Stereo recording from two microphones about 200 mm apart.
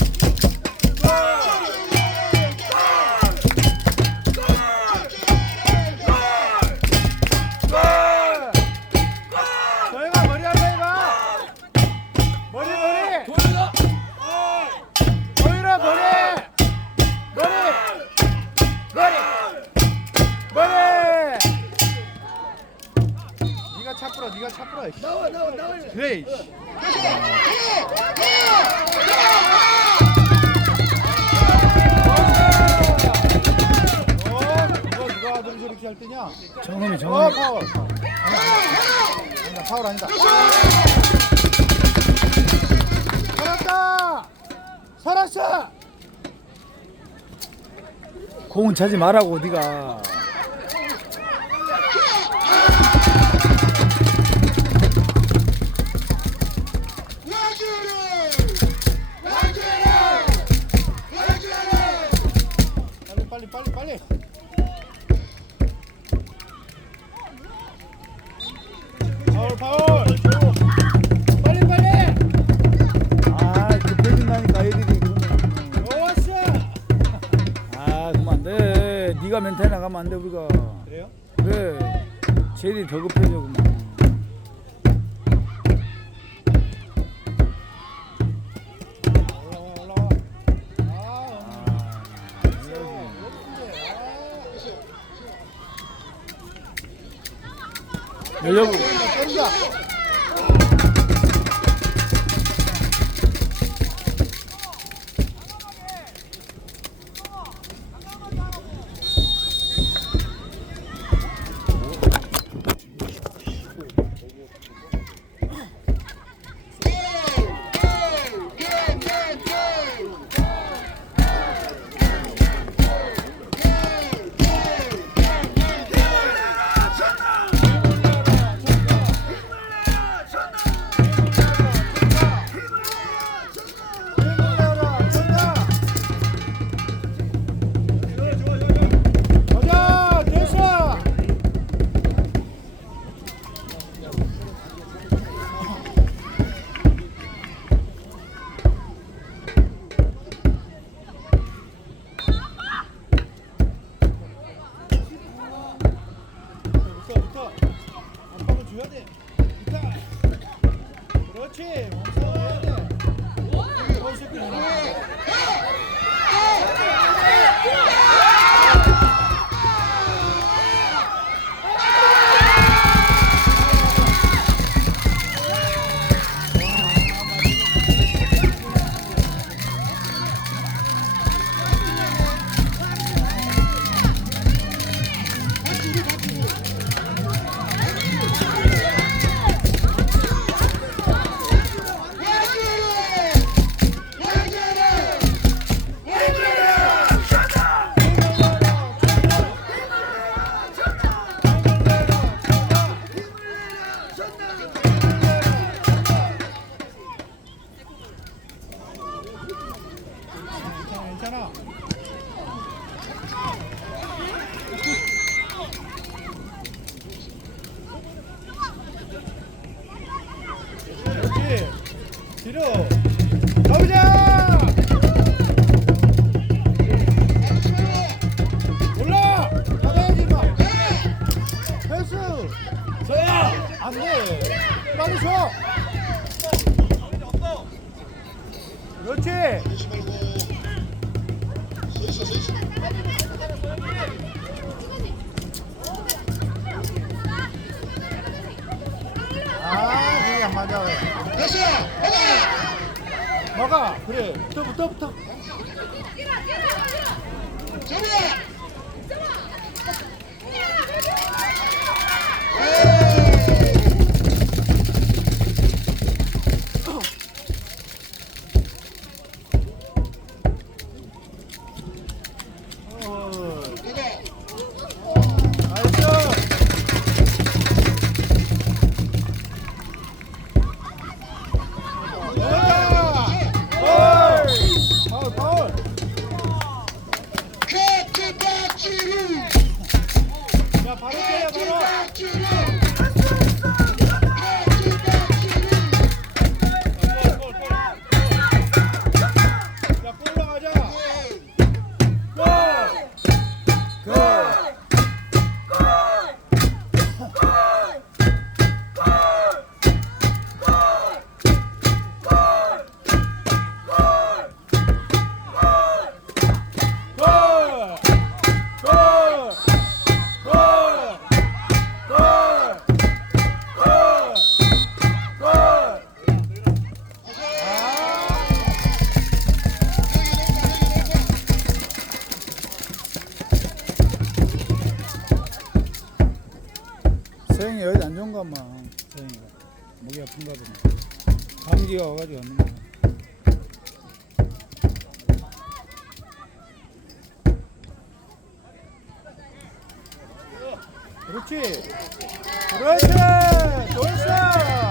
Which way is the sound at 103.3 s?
50° left (ahead or behind).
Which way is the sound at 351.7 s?
50° left (ahead or behind).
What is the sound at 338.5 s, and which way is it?
Speech, 50° left (ahead or behind).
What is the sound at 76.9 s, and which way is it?
Music, 60° right (ahead or behind).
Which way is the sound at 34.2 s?
55° right (ahead or behind).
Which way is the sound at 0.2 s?
40° left (ahead or behind).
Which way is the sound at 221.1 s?
50° right (ahead or behind).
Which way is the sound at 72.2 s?
55° right (ahead or behind).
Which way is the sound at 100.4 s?
55° right (ahead or behind).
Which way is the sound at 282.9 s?
35° right (ahead or behind).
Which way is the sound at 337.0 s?
55° right (ahead or behind).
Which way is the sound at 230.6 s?
50° left (ahead or behind).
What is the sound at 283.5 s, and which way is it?
Music, 55° right (ahead or behind).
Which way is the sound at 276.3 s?
55° right (ahead or behind).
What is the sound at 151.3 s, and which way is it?
Rowboat, 55° right (ahead or behind).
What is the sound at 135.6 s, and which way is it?
Music, 55° right (ahead or behind).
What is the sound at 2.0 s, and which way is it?
Music, 40° left (ahead or behind).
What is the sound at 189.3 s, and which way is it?
Music, 50° left (ahead or behind).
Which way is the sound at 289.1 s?
55° left (ahead or behind).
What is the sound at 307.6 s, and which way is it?
Music, 55° right (ahead or behind).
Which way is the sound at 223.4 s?
45° right (ahead or behind).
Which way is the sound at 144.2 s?
50° right (ahead or behind).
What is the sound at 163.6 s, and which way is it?
Music, 55° left (ahead or behind).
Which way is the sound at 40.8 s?
55° right (ahead or behind).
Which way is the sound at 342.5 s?
50° right (ahead or behind).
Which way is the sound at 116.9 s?
55° left (ahead or behind).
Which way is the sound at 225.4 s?
50° right (ahead or behind).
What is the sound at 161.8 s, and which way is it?
Music, 55° right (ahead or behind).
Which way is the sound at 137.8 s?
55° right (ahead or behind).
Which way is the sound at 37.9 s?
55° left (ahead or behind).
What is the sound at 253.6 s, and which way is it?
Speech, 30° right (ahead or behind).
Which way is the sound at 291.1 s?
55° left (ahead or behind).